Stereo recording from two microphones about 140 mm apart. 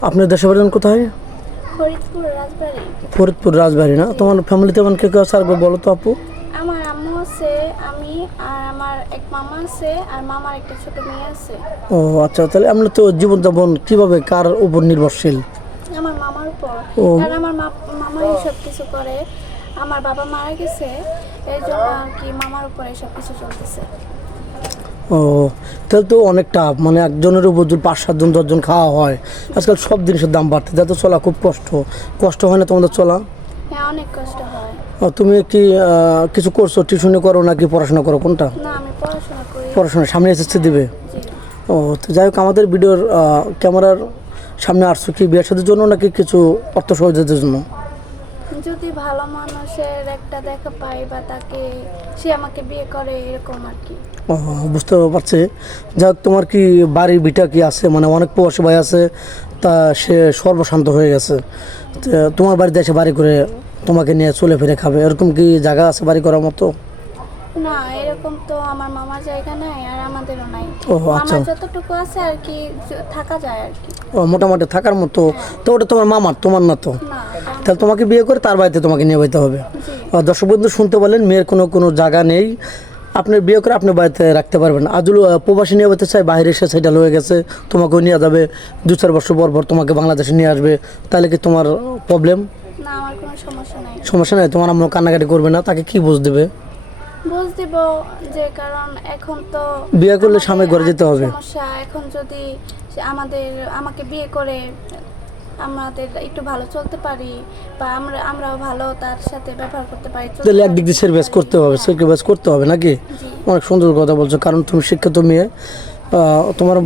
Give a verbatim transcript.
আপনার দেশের বাড়ি কোথায়? ফরিদপুর রাজবাড়ী। ফরিদপুর রাজবাড়ী না? তোমার ফ্যামিলিতে তেমন কে কে আছে বলো তো আপু? আমার আম্মু আছে, আমি আর আমার এক মামা আছে আর মামার একটা ছোট মেয়ে আছে। ও আচ্ছা, তাহলে আমরা তো জীবন যাপন কিভাবে কার উপর নির্ভরশীল? আমার মামার উপর, কারণ আমার মামাই সব কিছু করে। আমার বাবা মারা গেছে, এই জন্য আর কি মামার উপরে সব কিছু চলতেছে। ও তাহলে তো অনেকটা, মানে একজনের উপর যদি পাঁচ সাতজন দশজন খাওয়া হয়, আজকাল সব জিনিসের দাম বাড়তে, যাতে চলা খুব কষ্ট। কষ্ট হয় না তোমাদের চলা? হ্যাঁ, অনেক কষ্ট হয়। তুমি কি কিছু করছো, টিউশনি করো নাকি পড়াশোনা করো, কোনটা? না, আমি পড়াশোনা করি। পড়াশোনা সামনে এসএসসি দিবে? ও তো যাই হোক, আমাদের ভিডিওর ক্যামেরার সামনে আসছো কি বিয়ের সাথে জন্য নাকি কিছু অর্থ সহযোগিতার জন্য? যদি ভালো মানুষের একটা দেখা পাই বা তাকে সে আমাকে বিয়ে করে, এরকম আর কি। ও বুঝতে পারছি। যাক, তোমার কি বাড়ি ভিটা কি আছে? মানে অনেক প্রবাসী ভাই আছে, তা সে সর্বশান্ত হয়ে গেছে, তোমার বাড়িতে এসে বাড়ি করে তোমাকে নিয়ে চলে ফিরে খাবে, এরকম কি জায়গা আছে বাড়ি করার মতো? না, এরকম তো আমার মামার জায়গা নাই আর আমাদেরও নাই। ও আচ্ছা, যতটুকু আছে আর কি থাকা যায় আর কি। ও মোটামুটি থাকার মতো। তো ওটা তোমার মামার, তোমার না তো? তাহলে তোমাকে বিয়ে করে তার বাড়িতে তোমাকে নিয়ে যেতে হবে। দর্শক বন্ধু শুনতে বলেন, মেয়ের কোনো কোনো জায়গা নেই, আপনার বিয়ে করে আপনি বাড়িতে রাখতে পারবেন। আজুল প্রবাসী নিয়ে যেতে চাই, বাইরে এসে সেটেল হয়ে গেছে, তোমাকেও নিয়ে যাবে, দু চার বছর পর পর তোমাকে বাংলাদেশে নিয়ে আসবে, তাহলে কি তোমার প্রবলেম? না, আমার কোনো সমস্যা নাই। সমস্যা নাই? তোমার আম্মু কান্নাকাটি করবে না? তাকে কি বুঝ দেবে? বুঝ দিব, যে কারণ এখন তো বিয়ে করলে স্বামী ঘরে যেতে হবে। সমস্যা এখন যদি আমাদের আমাকে বিয়ে করে আমাদের একটু ভালো চলতে পারি বা আমরা আমরাও ভালো তার সাথে ব্যবহার করতে পারি, তাহলে একদিক দিয়ে সেভিংস করতে হবে, সেভিংস করতে হবে নাকি? অনেক সুন্দর কথা বলছো, কারণ তুমি শিক্ষিত মেয়ে, তোমার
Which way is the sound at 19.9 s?
25° left (ahead or behind).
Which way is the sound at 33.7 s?
25° left (ahead or behind).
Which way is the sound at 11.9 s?
25° left (ahead or behind).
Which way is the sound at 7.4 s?
25° left (ahead or behind).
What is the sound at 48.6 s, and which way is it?
Speech, 30° left (ahead or behind).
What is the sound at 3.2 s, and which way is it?
Speech, 20° left (ahead or behind).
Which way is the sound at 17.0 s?
25° left (ahead or behind).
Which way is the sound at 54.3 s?
25° left (ahead or behind).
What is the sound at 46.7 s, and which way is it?
Speech, 20° left (ahead or behind).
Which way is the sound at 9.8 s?
25° left (ahead or behind).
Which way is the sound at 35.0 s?
25° left (ahead or behind).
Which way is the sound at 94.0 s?
30° left (ahead or behind).